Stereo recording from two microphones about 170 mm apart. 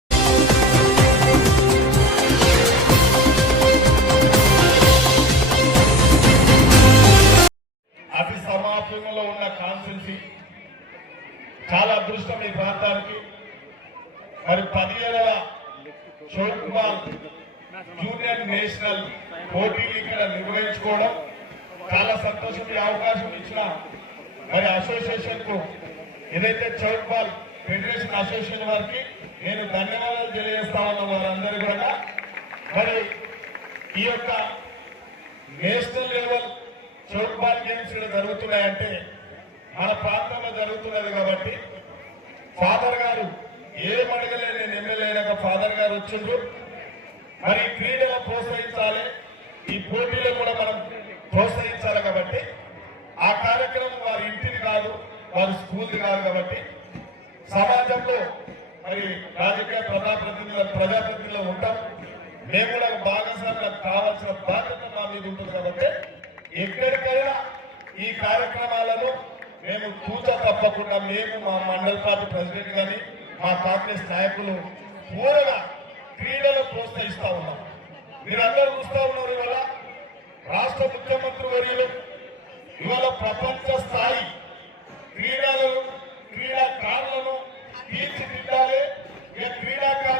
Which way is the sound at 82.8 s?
55° right (ahead or behind).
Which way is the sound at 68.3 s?
55° right (ahead or behind).